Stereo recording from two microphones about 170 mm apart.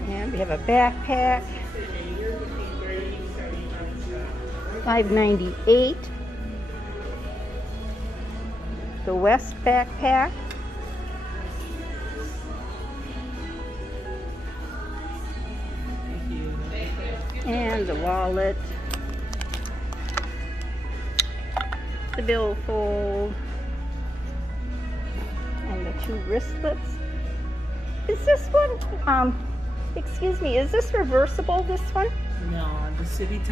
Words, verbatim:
And we have a backpack. five ninety-eight. The West backpack. And the wallet. The billfold. And the two wristlets. Is this one, um, excuse me, is this reversible, this one? No, the city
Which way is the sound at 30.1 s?
Centre (ahead or behind).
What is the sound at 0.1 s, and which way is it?
A woman's voice, 10° left (ahead or behind).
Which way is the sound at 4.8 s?
20° left (ahead or behind).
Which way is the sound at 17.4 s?
5° left (ahead or behind).